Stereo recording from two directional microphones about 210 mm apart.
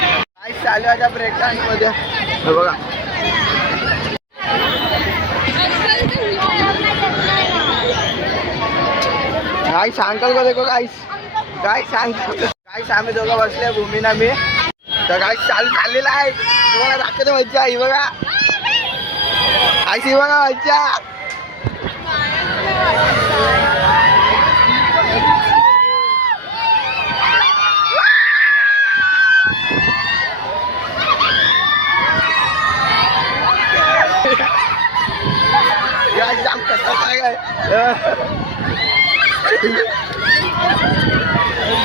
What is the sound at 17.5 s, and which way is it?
A man's voice, 15° left (ahead or behind).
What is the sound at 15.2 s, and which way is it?
Speech, centre (ahead or behind).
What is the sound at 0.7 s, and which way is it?
A man's voice, 10° left (ahead or behind).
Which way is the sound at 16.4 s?
35° left (ahead or behind).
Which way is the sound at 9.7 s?
10° left (ahead or behind).